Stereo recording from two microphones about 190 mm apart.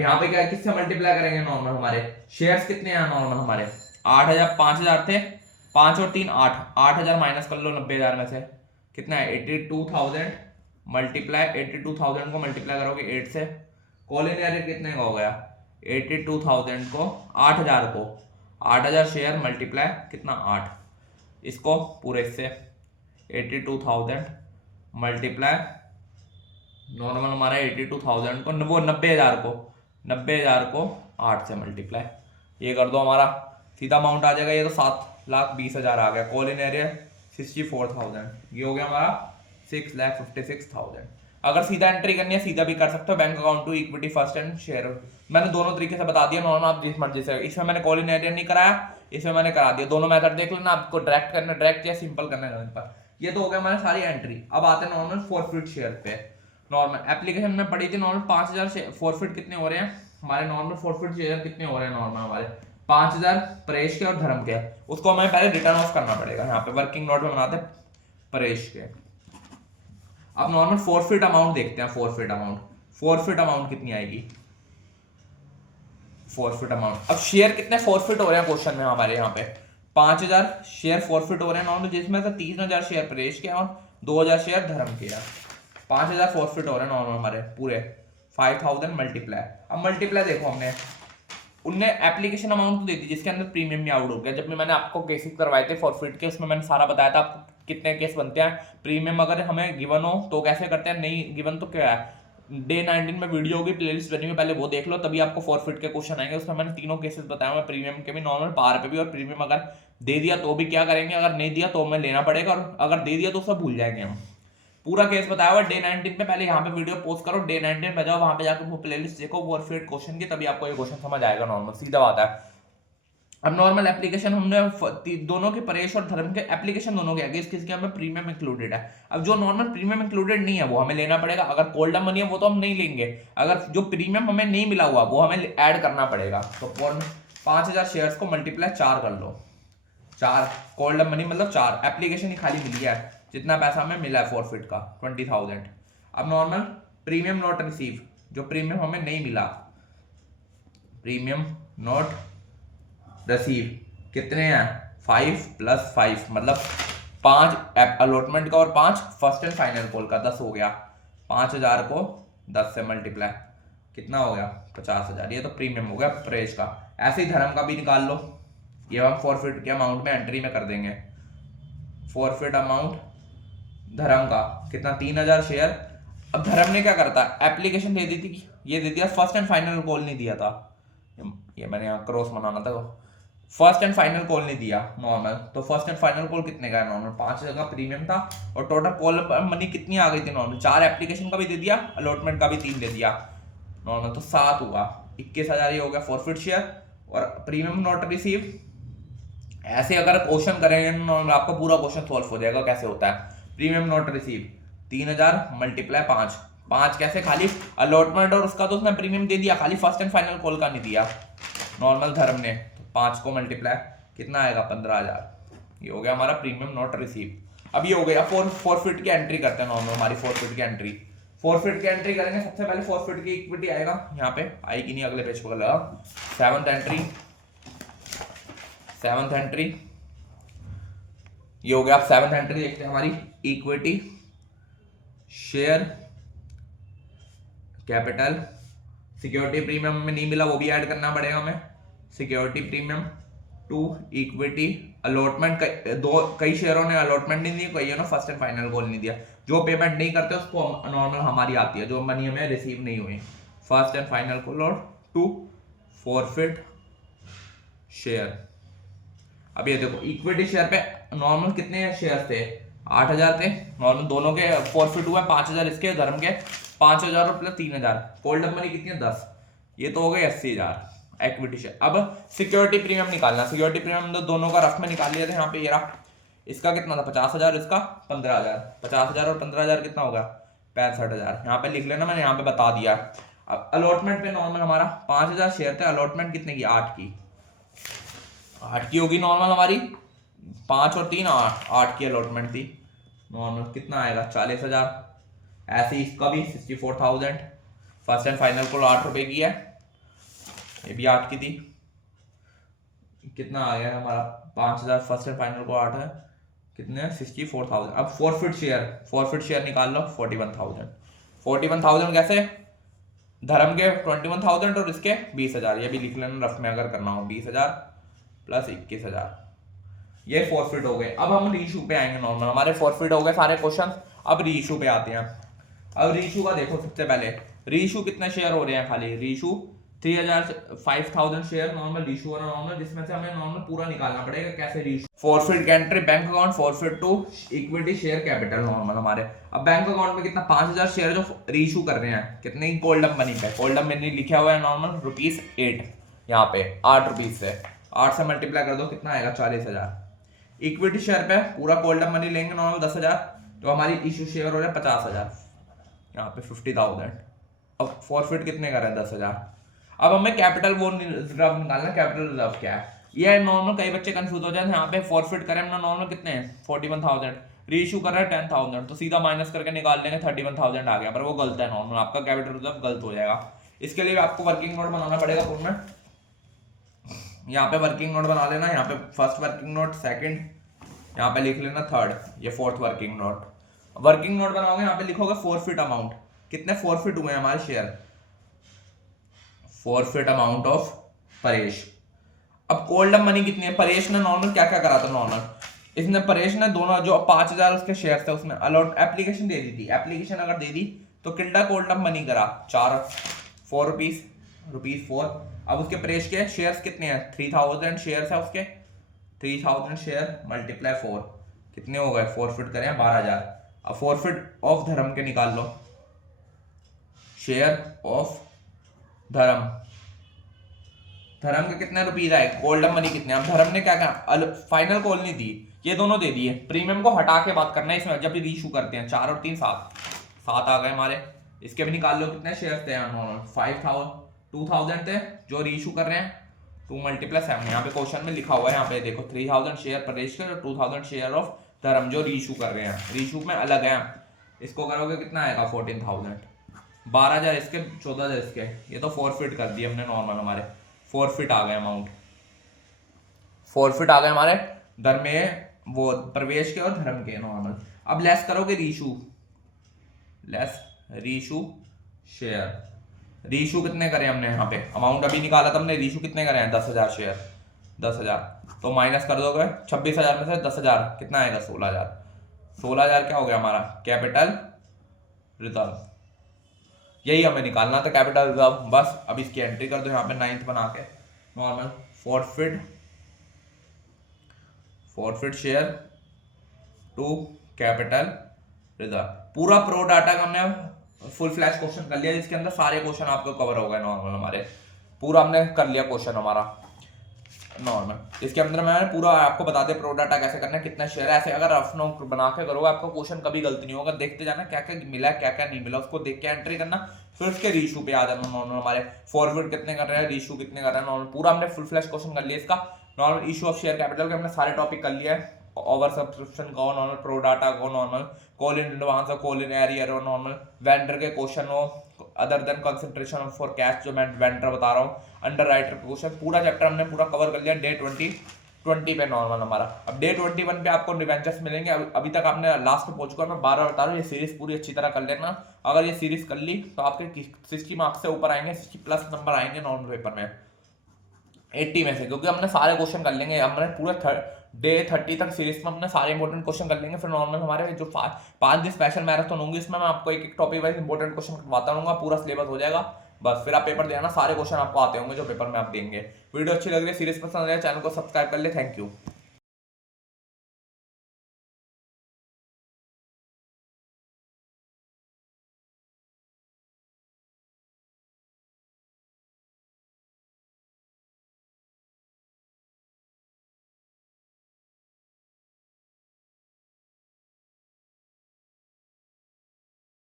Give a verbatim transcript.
यहाँ पे क्या किससे मल्टीप्लाई करेंगे नॉर्मल, हमारे शेयर्स कितने हैं नॉर्मल हमारे आठ हजार पांच हजार थे, पांच और तीन आठ, आठ हजार माइनस कर लो नब्बे हजार में से कितना है eighty two thousand multiply eighty two thousand को मल्टीप्लाई करोगे एट से, कोलिनियर कितने का हो गया एट्टी टू थाउजेंड को आठ हजार को आठ हजार शेयर मल्टीप्लाई कितना आठ, इसको पूरे से eighty two thousand multiply normal हमारा एट्टी टू थाउजेंड को वो नब्बे हजार को नब्बे हजार को आठ से मल्टीप्लाई, ये कर दो हमारा सीधा अमाउंट आ जाएगा, ये तो सात लाख बीस हजार आ गया, कोलिनियर सिक्सटी फोर थाउजेंड, ये हो गया हमारा six lakh fifty six thousand. अगर सीधा एंट्री करनी है सीधा भी कर सकते हो, bank account to equity first and share, मैंने दोनों तरीके से बता दिया नॉर्मल, आप जिस मर्जी से, इसमें मैंने कोलिनियर नहीं कराया, इसमें मैंने करा दिया, दोनों मेथड देख लेना, आपको डायरेक्ट करना डायरेक्ट या सिंपल करना है पर। ये तो हो गया हमारे सारी एंट्री। अब आते हैं नॉर्मल फॉरफिट शेयर पे। नॉर्मल एप्लीकेशन में पड़ी थी नॉर्मल पांच हजार फॉरफिट कितने हो रहे हैं हमारे, नॉर्मल फॉरफिट शेयर कितने हो रहे हैं नॉर्मल हमारे पांच हजार परेश के और धर्म के, उसको हमें पहले रिटर्न ऑफ करना पड़ेगा, यहाँ पे वर्किंग नोट में बनाते हैं परेश के। अब नॉर्मल फॉरफिट अमाउंट देखते हैं, फॉरफिट अमाउंट फॉरफिट अमाउंट कितनी आएगी फॉरफिट अमाउंट। अब शेयर कितने फॉरफिट हो रहे हैं क्वेश्चन में हमारे यहाँ पे पांच हजार शेयर फॉरफिट हो रहे हैं नॉर्मल, जिसमें से तीन हजार शेयर परेश के और दो हजार शेयर धर्म के, पांच हजार फॉरफिट हो रहे हैं नॉर्मल हमारे पूरे फाइव थाउजेंड मल्टीप्लाई। अब मल्टीप्लाई देखो हमने उनने एप्लीकेशन अमाउंट तो दी थी जिसके अंदर प्रीमियम भी आउट हो गया, जब भी मैंने आपको केसेस करवाए थे फॉरफिट के उसमें मैंने सारा बताया था आपको कितने केस बनते हैं, प्रीमियम अगर हमें गिवन हो तो कैसे करते हैं, नहीं गिवन तो क्या है, डे नाइनटीन में वीडियो होगी प्लेलिस्ट बनी हुई, पहले वो देख लो तभी आपको फॉरफिट के क्वेश्चन आएंगे, उसमें मैंने तीनों केसेस बताया हुआ, प्रीमियम के भी नॉर्मल पार पे भी, और प्रीमियम अगर दे दिया तो भी क्या करेंगे, अगर नहीं दिया तो हमें लेना पड़ेगा, और अगर दे दिया तो सब भूल जाएंगे हम, पूरा केस बताया हुआ डे नाइनटीन पे, पहले यहाँ पे वीडियो पोस्ट करो, डे नाइनटीन पे जाओ, वहां पे जाकर वो प्लेलिस्ट देखो फॉरफिट क्वेश्चन की, तभी आपको ये क्वेश्चन समझ आएगा नॉर्मल, सीधा बात है। अब नॉर्मल एप्लीकेशन हमने दोनों के परेश और धर्म के एप्लीकेशन दोनों के आगे किसके हमें प्रीमियम इंक्लूडेड है। अब जो नॉर्मल प्रीमियम इंक्लूडेड नहीं है वो हमें लेना पड़ेगा, अगर कोल्ड मनी है वो तो हम नहीं लेंगे, अगर जो प्रीमियम हमें नहीं मिला हुआ वो हमें ऐड करना पड़ेगा। तो पांच हजार शेयर्स को मल्टीप्लाई चार कर लो, चार कोल्ड मनी मतलब चार, एप्लीकेशन ही खाली मिली है, जितना पैसा हमें मिला है फॉरफिट का ट्वेंटी थाउजेंड। अब नॉर्मल प्रीमियम नॉट रिसीव, जो प्रीमियम हमें नहीं मिला, प्रीमियम नॉट रिसीव कितने हैं फाइव प्लस फाइव मतलब पांच अलॉटमेंट का और पांच फर्स्ट एंड फाइनल कॉल का, दस हो गया, पांच हजार को दस से मल्टीप्लाई, कितना हो गया पचास हजार, ये तो प्रीमियम हो गया प्रेस का। ऐसे ही धर्म का भी निकाल लो, ये हम फॉरफिट के अमाउंट में एंट्री में कर देंगे। फॉरफिट अमाउंट धर्म का कितना, तीन हजार शेयर। अब धर्म ने क्या करता है, एप्लीकेशन दे दी थी, ये दे दिया, फर्स्ट एंड फाइनल कॉल नहीं दिया था, ये मैंने यहाँ क्रॉस बनाना था, फर्स्ट एंड फाइनल कॉल नहीं दिया नॉर्मल, तो फर्स्ट एंड फाइनल कॉल कितने का है नॉर्मल, पाँच हजार का प्रीमियम था, और टोटल कॉल मनी कितनी आ गई थी नॉर्मल, चार एप्लीकेशन का भी दे दिया, अलॉटमेंट का भी तीन दे दिया नॉर्मल, तो सात हुआ, इक्कीस हजार ये हो गया फॉरफिट शेयर। और प्रीमियम नॉट रिसीव, ऐसे अगर क्वेश्चन करेंगे नॉर्मल आपका पूरा क्वेश्चन सॉल्व हो जाएगा कैसे होता है। प्रीमियम नॉट रिसीव तीन हजार मल्टीप्लाई पाँच, पाँच कैसे, खाली अलॉटमेंट और उसका तो उसने प्रीमियम दे दिया, खाली फर्स्ट एंड फाइनल कॉल का नहीं दिया नॉर्मल धर्म ने, तो पाँच को मल्टीप्लाई कितना आएगा पंद्रह हजार, ये हो गया हमारा प्रीमियम नॉट रिसीव। अब ये हो गया फोर फॉरफिट की एंट्री करते हैं नॉर्मल, हमारी फॉरफिट की एंट्री, फॉरफिट की एंट्री करेंगे। सबसे पहले फॉरफिट की इक्विटी आएगा, यहाँ पे आएगी नहीं, अगले पेज पर लगा, सेवंथ एंट्री, सेवंथ एंट्री ये हो गया। आप सेवंथ एंट्री देखते हैं हमारी, equity share capital, security premium में नहीं मिला वो भी ऐड करना पड़ेगा हमें, security premium to equity allotment, दो कई शेयरों ने अलॉटमेंट नहीं दी, कईयों ने फर्स्ट एंड फाइनल कॉल नहीं दिया, जो पेमेंट नहीं करते उसको नॉर्मल हमारी आती है, जो मनी हमें रिसीव नहीं हुई, फर्स्ट एंड फाइनल कॉल और टू फॉरफिट शेयर। अब ये देखो इक्विटी शेयर पे नॉर्मल कितने शेयर थे, आठ हजार थे नॉर्मल, दोनों के फॉरफिट हुआ पाँच हजार इसके धर्म के, पाँच हजार और प्लस तीन हजार, कॉल्ड अप मनी कितनी है दस, ये तो हो गए अस्सी हजार इक्विटी शेयर। अब सिक्योरिटी प्रीमियम निकालना, सिक्योरिटी प्रीमियम तो दोनों का रफ में निकाल लिया था यहाँ पे, ये रहा, इसका कितना था पचास हजार, इसका पंद्रह हजार, पचास हजार और पंद्रह हजार कितना होगा पैंसठ हजार, यहाँ पे लिख लेना, मैंने यहाँ पे बता दिया। अब अलॉटमेंट पे नॉर्मल हमारा पाँच हजार शेयर थे, अलॉटमेंट कितने की, आठ की, आठ की होगी नॉर्मल हमारी, पाँच और तीन आठ, आठ की अलॉटमेंट थी नॉर्मल, कितना आएगा चालीस हजार। ऐसे ही इसका भी sixty four thousand, first and final को आठ रुपए की है, ये भी आठ की थी कितना आ गया हमारा पाँच हज़ार फर्स्ट एंड फाइनल को आठ है कितने सिक्सटी फोर थाउजेंड। अब फॉरफिट शेयर फॉरफिट शेयर निकाल लो forty one thousand forty one thousand कैसे धर्म के ट्वेंटी वन थाउजेंड और इसके बीस हज़ार ये भी लिख लेना रफ में अगर करना हो बीस हज़ार प्लस इक्कीस हज़ार ये फॉरफिट हो गए। अब हम रीइशू पे आएंगे नॉर्मल हमारे फॉरफिट हो गए सारे क्वेश्चन। अब रीइशू पे आते हैं। अब रीइशू का देखो सबसे पहले रीइशू कितने शेयर हो रहे हैं खाली रीइशू थ्री हजार five thousand share normal reissue और नॉर्मल जिसमें से हमें नॉर्मल पूरा निकालना पड़ेगा कैसे reissue forfeit entry bank account forfeit to equity share capital normal हमारे। अब बैंक अकाउंट में कितना पांच हजार शेयर जो रीइशू कर रहे हैं कितने कोल्डम मनी पे कोल्डम मनी लिखा हुआ है नॉर्मल रुपीज एट यहाँ पे आठ रुपीज से आठ से मल्टीप्लाई कर दो कितना आएगा चालीस हजार। इक्विटी शेयर पे पूरा कोल्डम मनी लेंगे नॉर्मल दस हजार तो हमारी इशू शेयर हो रहा है पचास हजार यहाँ पे फिफ्टी थाउजेंड। अब फॉरफिट कितने का रहा है दस हजार। अब हमें कैपिटल वो रिजर्व निकालना कैपिटल रिजर्व क्या है ये नॉर्मल कई बच्चे कंफ्यूज हो जाते हैं। यहाँ पे फॉरफिट करें हमने नॉर्मल कितने हैं फोर्टी वन थाउजेंड रीइशू कर रहा है टेन थाउजेंड तो सीधा माइनस करके निकाल लेंगे थर्टी वन थाउजेंड आ गया पर वो गलत है नॉर्मल आपका कैपिटल रिजर्व गलत हो जाएगा। इसके लिए आपको वर्किंग नोट बनाना पड़ेगा पूर्ण में। यहाँ पे वर्किंग नोट बना लेना यहाँ पे फर्स्ट वर्किंग नोट सेकंड यहाँ पे लिख लेना थर्ड ये fourth working note. Working note बनाओगे यहाँ पे लिखोगे फॉरफिट अमाउंट कितने फॉरफिट हुए हमारे share forfeit amount of Paresh. अब कोल्डम मनी कितनी है परेश ने नॉर्मल क्या क्या करा था नॉर्मल इसने परेश ने दोनों जो पांच हजार उसके शेयर थे उसमें अलॉट एप्लीकेशन दे दी थी एप्लीकेशन अगर दे दी तो किल्डा कोल्डम मनी करा चार फोर रुपीज रुपीज फोर। अब उसके परेश के शेयर्स कितने हैं थ्री थाउजेंड शेयर्स है उसके three thousand share multiply four कितने हो गए फॉरफिट करें बारह हजार। अब फॉरफिट ऑफ धर्म के निकाल लो शेयर ऑफ धर्म धर्म के कितने रुपीज आए गोल्डन मनी कितने। अब धर्म ने क्या कहा फाइनल कॉल नहीं दी ये दोनों दे दिए प्रीमियम को हटा के बात करना है इसमें जब रीइशू करते हैं चार और तीन सात सात आ गए हमारे। इसके भी निकाल लो कितने शेयर थे normal five thousand two thousand थे जो रीइशू कर रहे हैं टू मल्टीप्लाई सेवन यहाँ पे क्वेश्चन में लिखा हुआ है यहाँ पे देखो थ्री थाउजेंड शेयर परेश के और टू थाउजेंड शेयर ऑफ धर्म जो रीइशू कर रहे हैं रीइशू में अलग है इसको करोगे कितना आएगा फोर्टीन थाउजेंड बारह हजार इसके चौदह हजार इसके ये तो फॉरफिट कर दिए हमने नॉर्मल हमारे फॉरफिट आ गए अमाउंट फॉरफिट आ गए हमारे धर्म में वो प्रवेश के और धर्म के नॉर्मल। अब लेस करोगे reissue less reissue share reissue कितने करे हमने यहाँ पे अमाउंट अभी निकाला था हमने रीइशू कितने करे हैं दस हजार शेयर दस हजार तो माइनस कर दोगे छब्बीस हजार में से दस हजार कितना आएगा सोलह हजार सोलह हजार क्या हो गया हमारा कैपिटल रिजर्व यही हमें निकालना था कैपिटल रिजर्व बस। अब इसकी एंट्री कर दो यहाँ पे नाइन्थ बना के normal forfeit forfeit share to capital reserve पूरा प्रो डाटा का हमने फुल फ्लैश क्वेश्चन कर लिया जिसके अंदर सारे क्वेश्चन आपको कवर हो गए नॉर्मल हमारे पूरा हमने कर लिया क्वेश्चन हमारा नॉर्मल। इसके अंदर मैंने पूरा आपको बता दे प्रो डाटा कैसे करना है कितना शेयर है ऐसे अगर रफ नोट बना के करोगे आपको क्वेश्चन कभी गलती नहीं होगा देखते जाना क्या क्या मिला क्या क्या नहीं मिला उसको देख के एंट्री करना फिर उसके रीइशू पे आ जाना नॉर्मल हमारे फॉरवर्ड कितने कर रहे हैं रीइशू कितने कर रहे हैं नॉर्मल पूरा हमने फुल फ्लैश क्वेश्चन कर लिया इसका normal issue of share capital के हमने सारे टॉपिक कर लिया है ओवर सब्सक्रिप्शन का नॉर्मल प्रो डाटा को normal call in advance call in arrear और नॉर्मल वेंडर के क्वेश्चन हो other than concentration for cash जो मैं वेंडर बता रहा हूँ अंडर राइटर क्वेश्चन पूरा चैप्टर हमने पूरा कवर कर लिया डे ट्वेंटी ट्वेंटी पे नॉर्मल हमारा। अब डे ट्वेंटी वन पे आपको रिवेंजर्स मिलेंगे अभी तक आपने लास्ट में पहुंच कर मैं बार बार बता रहा हूँ ये सीरीज पूरी अच्छी तरह कर लेना अगर ये सीरीज कर ली तो आपके सिक्सटी मार्क्स से ऊपर आएंगे सिक्सटी प्लस नंबर आएंगे नॉर्मल पेपर में एट्टी में से क्योंकि हमने सारे क्वेश्चन कर लेंगे हमने पूरा डे थर्टी तक सीरीज में अपने सारे इंपॉर्टेंट क्वेश्चन कर लेंगे फिर नॉर्मल हमारे जो पांच दिन स्पेशल मैराथन होंगे इसमें मैं आपको एक एक टॉपिक वाइज इंपॉर्टेंट क्वेश्चन करवाता रहूंगा पूरा सिलेबस हो जाएगा बस फिर आप पेपर देना सारे क्वेश्चन आपको आते होंगे जो पेपर में आप देंगे। वीडियो अच्छी लग रही है सीरीज पसंद आ रहा है चैनल को सब्सक्राइब कर ले थैंक यू।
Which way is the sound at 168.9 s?
50° left (ahead or behind).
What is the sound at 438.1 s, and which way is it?
A man's voice, 35° left (ahead or behind).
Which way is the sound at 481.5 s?
60° left (ahead or behind).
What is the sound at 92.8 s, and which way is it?
Speech, 40° left (ahead or behind).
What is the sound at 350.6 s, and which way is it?
A man's voice, 45° left (ahead or behind).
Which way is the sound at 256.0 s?
50° left (ahead or behind).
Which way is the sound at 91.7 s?
35° left (ahead or behind).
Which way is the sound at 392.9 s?
45° left (ahead or behind).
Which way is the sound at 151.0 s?
50° left (ahead or behind).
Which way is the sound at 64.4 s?
40° left (ahead or behind).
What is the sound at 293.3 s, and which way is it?
Speech, 60° left (ahead or behind).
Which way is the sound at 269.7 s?
45° left (ahead or behind).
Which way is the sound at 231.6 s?
35° left (ahead or behind).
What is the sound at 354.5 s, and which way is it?
A man's voice, 50° left (ahead or behind).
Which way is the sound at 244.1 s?
55° left (ahead or behind).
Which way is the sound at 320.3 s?
45° left (ahead or behind).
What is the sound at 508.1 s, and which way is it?
Speech, 35° left (ahead or behind).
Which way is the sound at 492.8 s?
45° left (ahead or behind).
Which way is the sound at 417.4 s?
45° left (ahead or behind).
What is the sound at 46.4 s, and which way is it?
Speech, 30° left (ahead or behind).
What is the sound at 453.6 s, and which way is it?
Speech, 15° left (ahead or behind).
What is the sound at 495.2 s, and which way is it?
A man's voice, 30° left (ahead or behind).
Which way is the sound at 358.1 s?
45° left (ahead or behind).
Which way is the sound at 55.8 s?
50° left (ahead or behind).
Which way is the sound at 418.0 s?
45° left (ahead or behind).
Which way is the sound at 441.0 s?
35° left (ahead or behind).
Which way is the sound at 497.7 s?
40° left (ahead or behind).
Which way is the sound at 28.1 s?
45° left (ahead or behind).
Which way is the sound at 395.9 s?
35° left (ahead or behind).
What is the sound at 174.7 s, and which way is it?
A man's voice, 45° left (ahead or behind).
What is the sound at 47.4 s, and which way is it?
Speech, 35° left (ahead or behind).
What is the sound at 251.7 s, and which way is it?
A man's voice, 55° left (ahead or behind).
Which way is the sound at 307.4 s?
50° left (ahead or behind).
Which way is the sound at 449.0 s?
40° left (ahead or behind).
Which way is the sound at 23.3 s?
40° left (ahead or behind).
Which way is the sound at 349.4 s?
50° left (ahead or behind).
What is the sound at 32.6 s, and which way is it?
Speech, 35° left (ahead or behind).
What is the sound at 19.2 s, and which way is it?
Speech, 45° left (ahead or behind).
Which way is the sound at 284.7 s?
50° left (ahead or behind).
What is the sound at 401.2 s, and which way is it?
Speech, 40° left (ahead or behind).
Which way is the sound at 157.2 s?
35° left (ahead or behind).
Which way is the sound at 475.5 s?
35° left (ahead or behind).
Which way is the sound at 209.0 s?
35° left (ahead or behind).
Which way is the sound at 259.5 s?
50° left (ahead or behind).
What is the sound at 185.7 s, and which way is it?
Speech, 40° left (ahead or behind).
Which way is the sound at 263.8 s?
45° left (ahead or behind).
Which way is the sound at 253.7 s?
55° left (ahead or behind).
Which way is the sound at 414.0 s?
45° left (ahead or behind).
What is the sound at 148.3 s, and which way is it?
Speech, 50° left (ahead or behind).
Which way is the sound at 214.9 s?
45° left (ahead or behind).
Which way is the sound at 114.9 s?
40° left (ahead or behind).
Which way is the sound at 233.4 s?
50° left (ahead or behind).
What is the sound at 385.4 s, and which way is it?
Speech, 45° left (ahead or behind).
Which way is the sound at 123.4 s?
45° left (ahead or behind).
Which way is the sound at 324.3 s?
35° left (ahead or behind).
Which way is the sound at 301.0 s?
40° left (ahead or behind).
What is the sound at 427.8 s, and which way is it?
A man's voice, 35° left (ahead or behind).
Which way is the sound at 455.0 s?
40° left (ahead or behind).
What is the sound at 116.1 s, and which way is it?
Speech, 35° left (ahead or behind).